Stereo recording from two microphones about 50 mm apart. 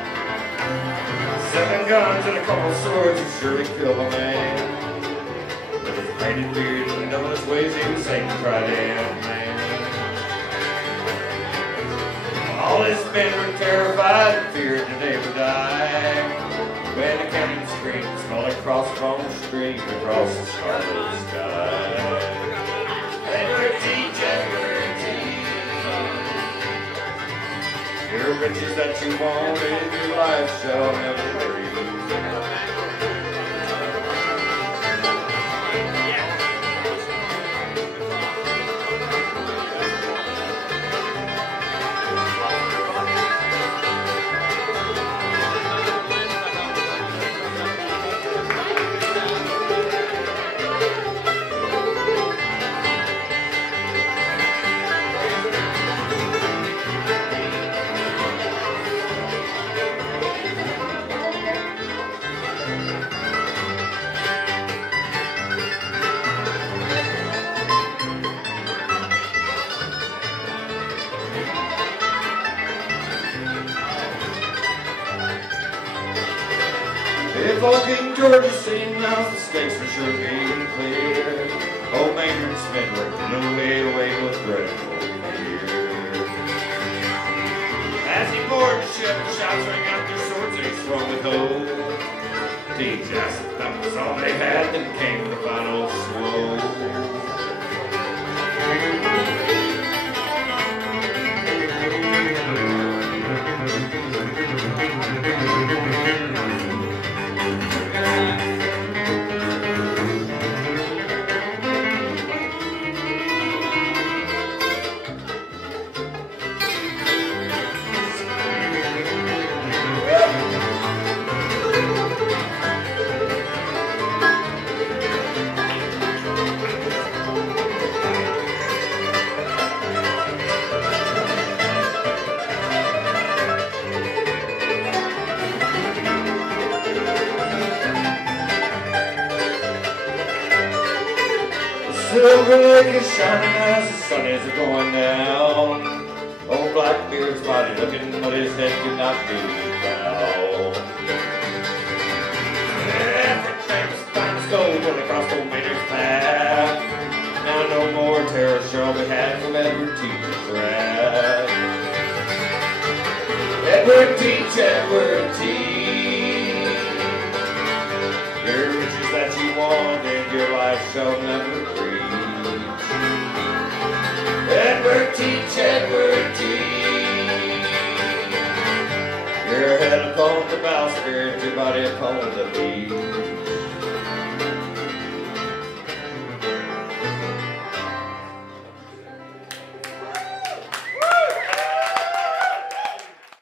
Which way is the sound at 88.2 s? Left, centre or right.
Centre.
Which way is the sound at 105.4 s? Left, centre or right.
Centre.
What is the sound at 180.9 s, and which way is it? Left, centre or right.
Music, centre.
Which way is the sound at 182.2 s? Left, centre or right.
Centre.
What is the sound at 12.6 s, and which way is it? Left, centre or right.
Music, right.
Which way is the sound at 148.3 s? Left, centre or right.
Right.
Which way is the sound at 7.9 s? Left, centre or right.
Right.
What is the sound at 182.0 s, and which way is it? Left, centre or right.
Speech, right.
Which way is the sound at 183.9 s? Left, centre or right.
Centre.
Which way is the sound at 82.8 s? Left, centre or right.
Centre.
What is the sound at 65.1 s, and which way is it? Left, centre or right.
Music, centre.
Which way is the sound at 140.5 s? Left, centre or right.
Centre.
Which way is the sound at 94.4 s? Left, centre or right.
Right.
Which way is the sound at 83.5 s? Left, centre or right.
Right.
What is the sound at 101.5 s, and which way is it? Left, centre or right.
Music, right.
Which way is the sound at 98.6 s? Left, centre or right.
Centre.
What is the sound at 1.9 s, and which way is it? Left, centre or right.
Speech, right.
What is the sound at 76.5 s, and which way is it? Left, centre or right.
Music, centre.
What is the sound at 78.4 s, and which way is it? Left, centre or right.
Speech, right.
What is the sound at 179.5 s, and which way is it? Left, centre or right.
Music, right.